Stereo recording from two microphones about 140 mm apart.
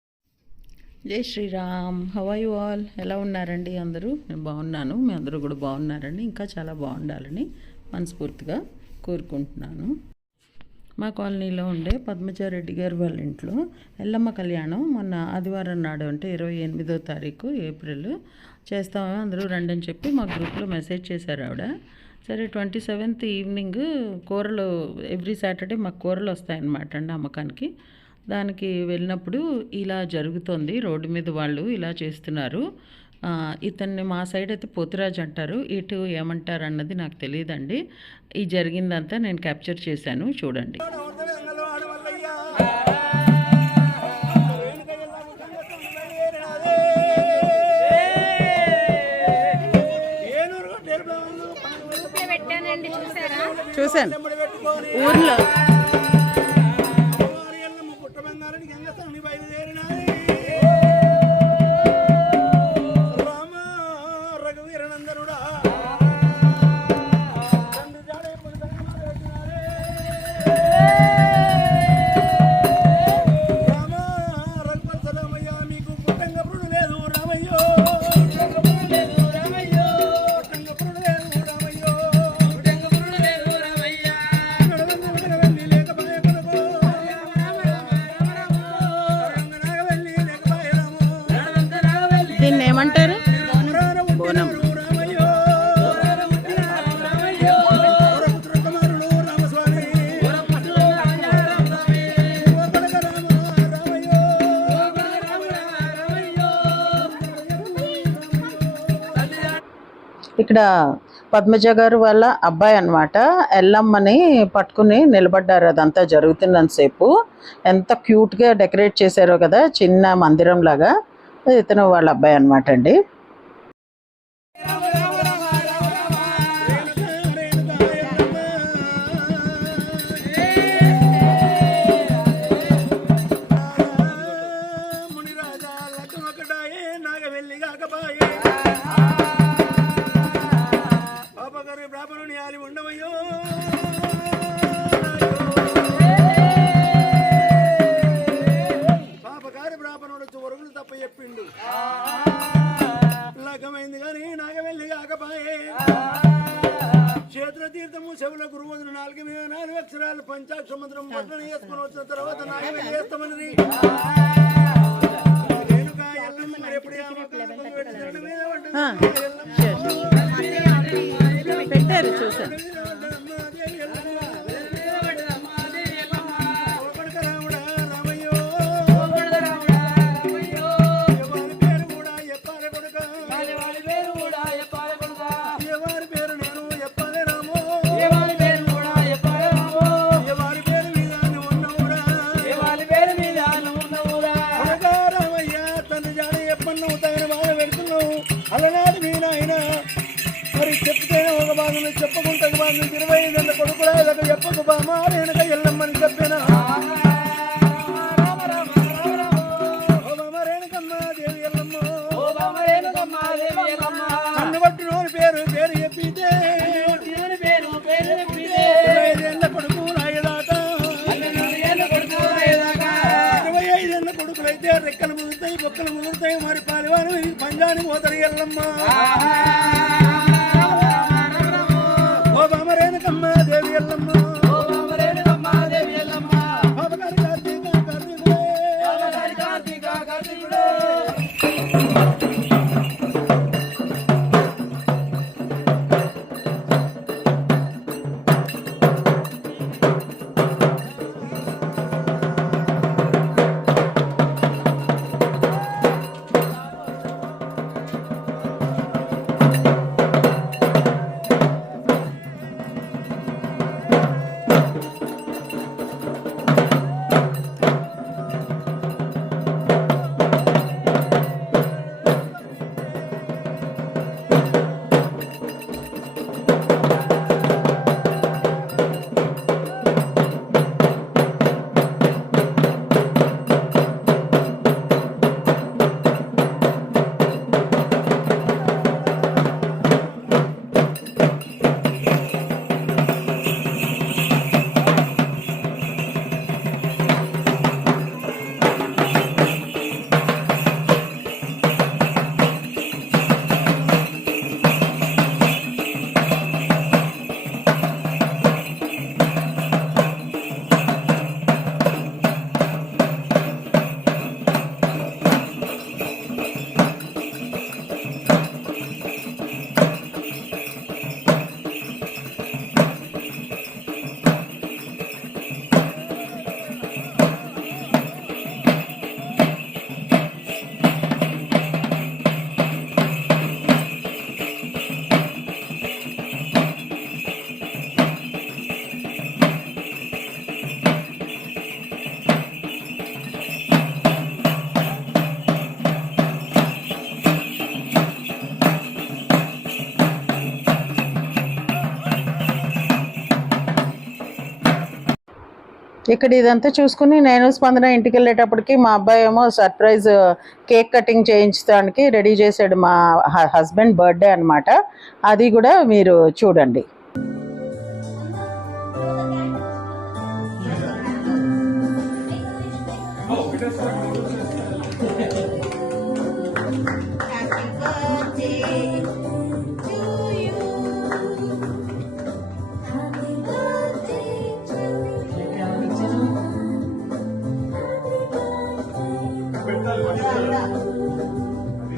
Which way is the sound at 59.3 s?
50° left (ahead or behind).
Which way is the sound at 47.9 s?
60° left (ahead or behind).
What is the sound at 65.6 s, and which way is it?
Music, 55° left (ahead or behind).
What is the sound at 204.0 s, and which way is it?
Music, 35° left (ahead or behind).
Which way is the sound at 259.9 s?
40° left (ahead or behind).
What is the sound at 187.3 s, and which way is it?
Music, 40° left (ahead or behind).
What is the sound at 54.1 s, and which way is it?
Speech, 45° left (ahead or behind).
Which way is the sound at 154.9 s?
35° left (ahead or behind).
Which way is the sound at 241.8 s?
40° left (ahead or behind).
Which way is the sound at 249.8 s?
40° left (ahead or behind).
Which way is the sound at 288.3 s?
20° left (ahead or behind).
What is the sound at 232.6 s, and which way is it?
Music, 55° left (ahead or behind).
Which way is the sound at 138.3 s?
20° left (ahead or behind).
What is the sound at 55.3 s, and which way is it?
Music, 50° left (ahead or behind).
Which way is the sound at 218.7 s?
20° right (ahead or behind).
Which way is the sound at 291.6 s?
50° left (ahead or behind).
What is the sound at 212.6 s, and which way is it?
Music, 35° left (ahead or behind).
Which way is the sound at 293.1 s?
20° left (ahead or behind).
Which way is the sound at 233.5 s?
20° left (ahead or behind).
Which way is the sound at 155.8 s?
45° left (ahead or behind).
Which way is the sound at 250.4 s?
25° left (ahead or behind).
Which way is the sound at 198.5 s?
60° left (ahead or behind).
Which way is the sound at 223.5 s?
60° left (ahead or behind).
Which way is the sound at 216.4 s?
75° right (ahead or behind).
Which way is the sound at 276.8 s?
35° left (ahead or behind).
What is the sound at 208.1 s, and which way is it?
Music, 30° left (ahead or behind).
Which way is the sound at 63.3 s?
40° left (ahead or behind).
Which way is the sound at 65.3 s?
40° left (ahead or behind).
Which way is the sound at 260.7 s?
35° left (ahead or behind).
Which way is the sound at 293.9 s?
50° left (ahead or behind).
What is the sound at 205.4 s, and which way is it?
Music, 15° left (ahead or behind).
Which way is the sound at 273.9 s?
30° left (ahead or behind).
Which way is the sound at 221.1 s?
85° left.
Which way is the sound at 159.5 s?
45° left (ahead or behind).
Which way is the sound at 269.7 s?
25° left (ahead or behind).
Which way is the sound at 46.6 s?
35° left (ahead or behind).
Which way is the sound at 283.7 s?
40° left (ahead or behind).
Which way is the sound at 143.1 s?
20° left (ahead or behind).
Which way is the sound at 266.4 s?
30° left (ahead or behind).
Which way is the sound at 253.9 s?
35° left (ahead or behind).